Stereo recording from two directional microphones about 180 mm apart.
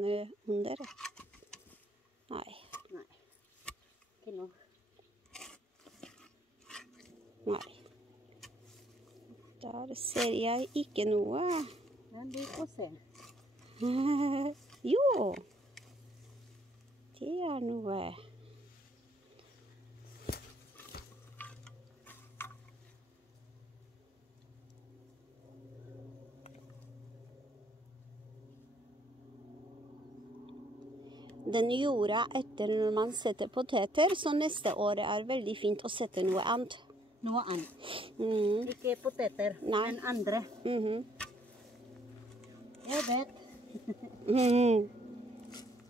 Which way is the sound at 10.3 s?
30° right (ahead or behind).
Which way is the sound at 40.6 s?
30° right (ahead or behind).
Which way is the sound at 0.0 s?
30° right (ahead or behind).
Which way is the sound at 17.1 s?
30° right (ahead or behind).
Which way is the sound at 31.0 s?
25° right (ahead or behind).